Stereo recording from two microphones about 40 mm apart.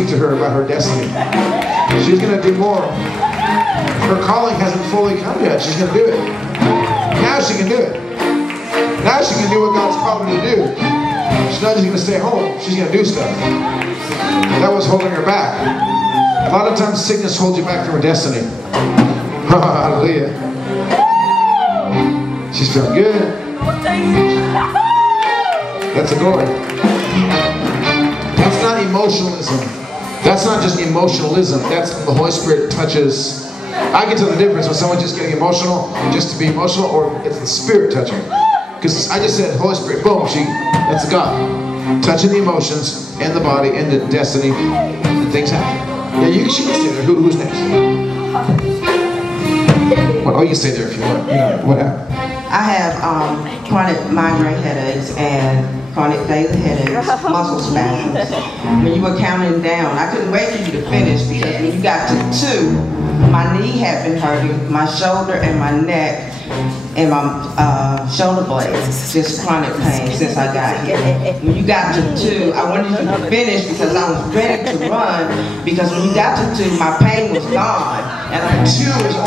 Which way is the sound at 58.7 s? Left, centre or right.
Centre.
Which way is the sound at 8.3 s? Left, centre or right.
Centre.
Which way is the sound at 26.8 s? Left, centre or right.
Centre.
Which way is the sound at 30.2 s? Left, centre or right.
Centre.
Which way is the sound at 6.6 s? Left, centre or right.
Centre.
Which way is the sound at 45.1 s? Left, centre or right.
Centre.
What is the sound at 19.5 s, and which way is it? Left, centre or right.
Speech, centre.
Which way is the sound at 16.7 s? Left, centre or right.
Centre.